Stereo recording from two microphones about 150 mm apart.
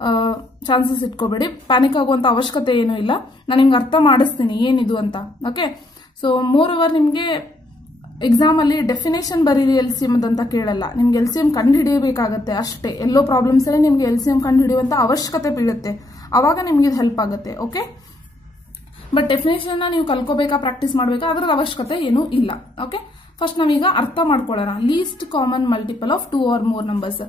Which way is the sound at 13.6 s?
25° left (ahead or behind).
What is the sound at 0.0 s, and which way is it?
A woman's voice, 30° left (ahead or behind).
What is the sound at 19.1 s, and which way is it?
A woman's voice, 35° left (ahead or behind).